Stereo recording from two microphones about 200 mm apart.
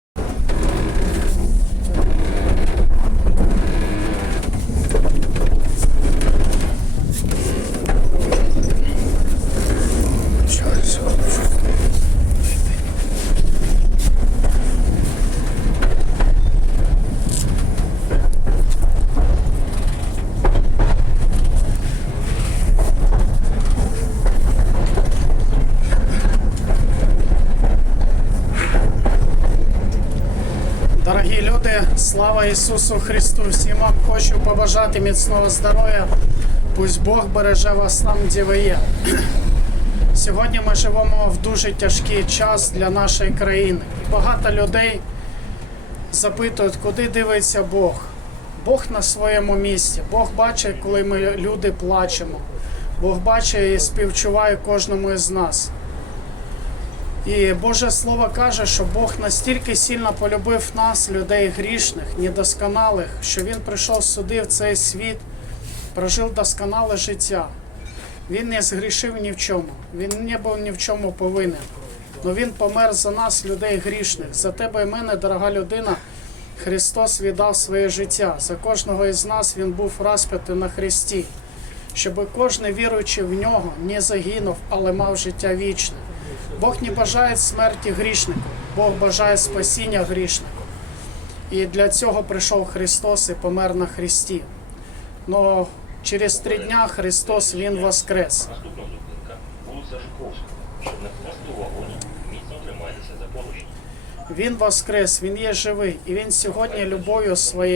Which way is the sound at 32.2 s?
60° left (ahead or behind).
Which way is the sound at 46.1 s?
60° left (ahead or behind).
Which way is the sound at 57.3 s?
60° left (ahead or behind).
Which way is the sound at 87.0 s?
60° left (ahead or behind).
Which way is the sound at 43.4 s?
60° left (ahead or behind).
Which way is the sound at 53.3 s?
60° left (ahead or behind).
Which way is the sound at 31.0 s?
60° left (ahead or behind).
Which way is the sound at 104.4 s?
60° left (ahead or behind).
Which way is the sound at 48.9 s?
60° left (ahead or behind).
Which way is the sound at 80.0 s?
70° left (ahead or behind).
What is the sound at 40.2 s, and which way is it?
Speech, 60° left (ahead or behind).